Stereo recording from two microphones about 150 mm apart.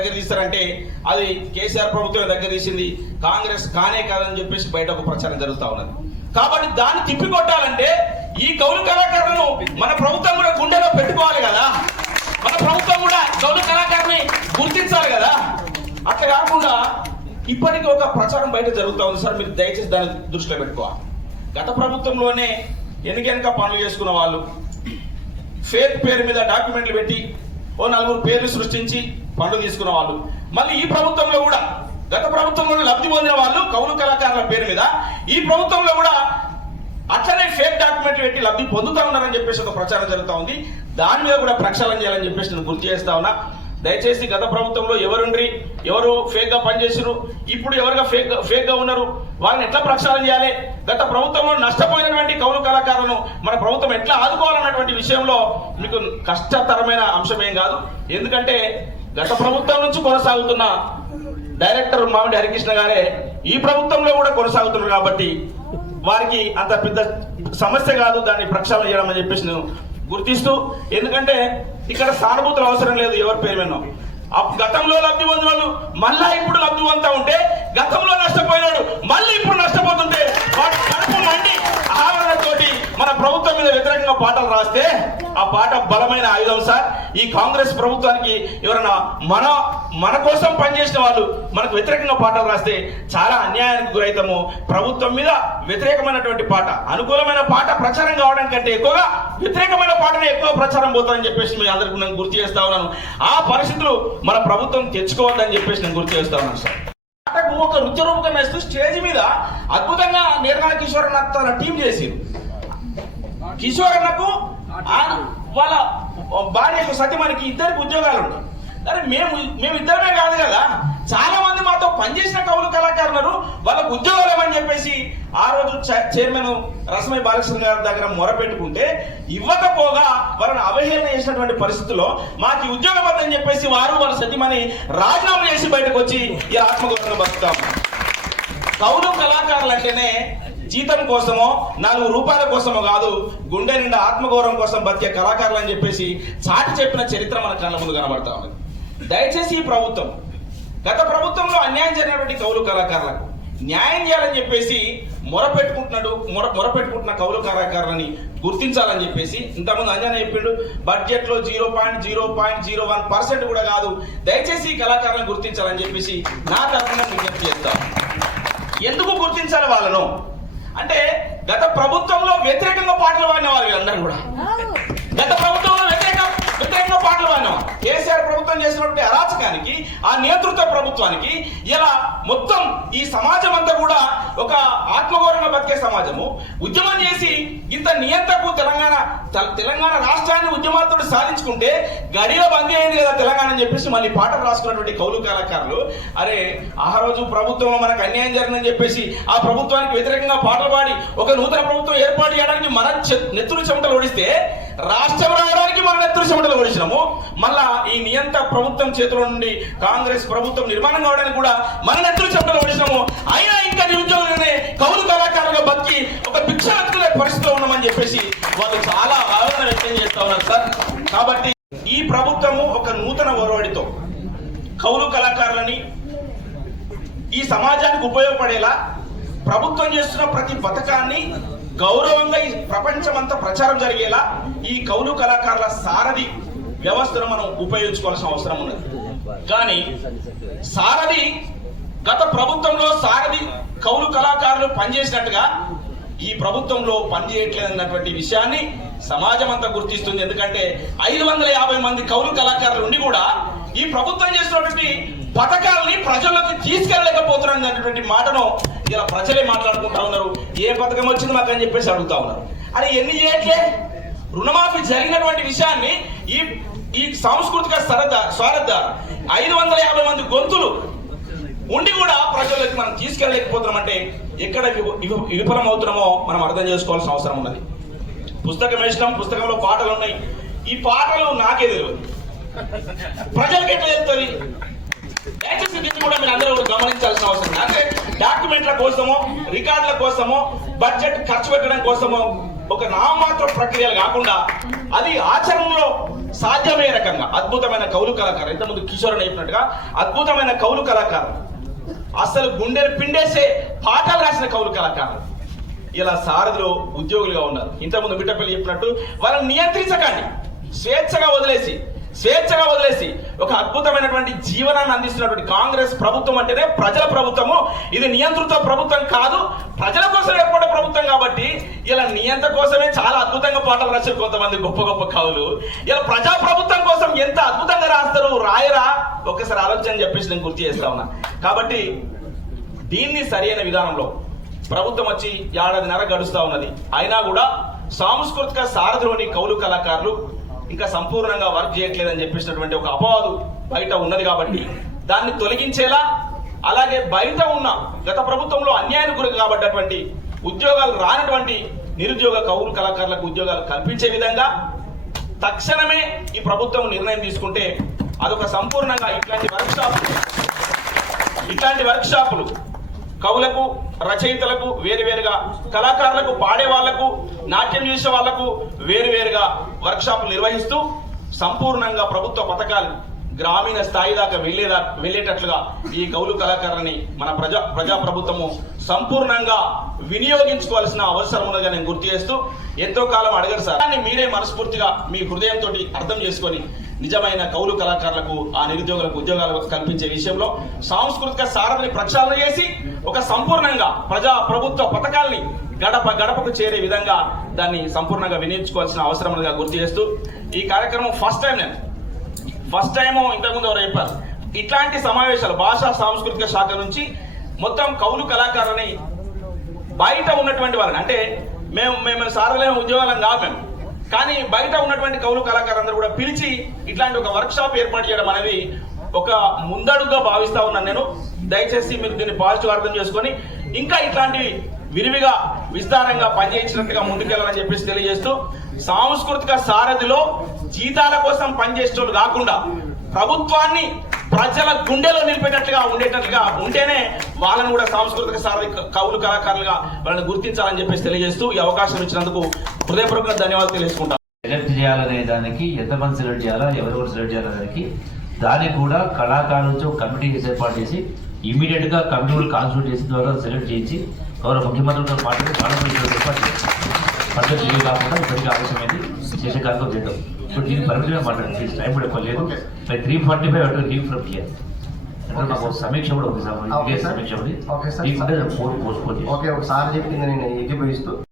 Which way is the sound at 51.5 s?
20° right (ahead or behind).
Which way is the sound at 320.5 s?
20° right (ahead or behind).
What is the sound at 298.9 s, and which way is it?
A man's voice, 20° right (ahead or behind).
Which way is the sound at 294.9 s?
25° right (ahead or behind).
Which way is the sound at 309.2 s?
25° right (ahead or behind).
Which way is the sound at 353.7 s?
20° right (ahead or behind).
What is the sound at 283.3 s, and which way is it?
A man's voice, 40° right (ahead or behind).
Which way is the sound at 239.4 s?
35° right (ahead or behind).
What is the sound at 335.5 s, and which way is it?
A man's voice, 25° right (ahead or behind).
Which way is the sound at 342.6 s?
20° right (ahead or behind).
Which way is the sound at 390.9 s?
20° right (ahead or behind).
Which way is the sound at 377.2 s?
15° right (ahead or behind).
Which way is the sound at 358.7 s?
90° right.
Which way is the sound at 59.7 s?
20° right (ahead or behind).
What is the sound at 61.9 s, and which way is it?
A man's voice, 20° right (ahead or behind).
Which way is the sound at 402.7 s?
15° right (ahead or behind).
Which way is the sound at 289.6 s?
45° right (ahead or behind).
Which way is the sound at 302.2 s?
25° right (ahead or behind).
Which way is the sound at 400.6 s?
15° right (ahead or behind).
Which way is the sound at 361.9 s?
20° right (ahead or behind).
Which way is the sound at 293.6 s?
45° right (ahead or behind).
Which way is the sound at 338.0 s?
25° right (ahead or behind).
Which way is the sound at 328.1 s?
20° right (ahead or behind).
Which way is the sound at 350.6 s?
20° right (ahead or behind).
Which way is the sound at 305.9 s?
20° right (ahead or behind).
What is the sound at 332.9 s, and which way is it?
A man's voice, 25° right (ahead or behind).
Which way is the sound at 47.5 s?
20° right (ahead or behind).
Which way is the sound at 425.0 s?
15° right (ahead or behind).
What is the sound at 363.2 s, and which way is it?
A man's voice, 10° right (ahead or behind).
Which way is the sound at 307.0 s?
20° right (ahead or behind).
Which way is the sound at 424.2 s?
15° right (ahead or behind).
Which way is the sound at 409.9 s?
15° right (ahead or behind).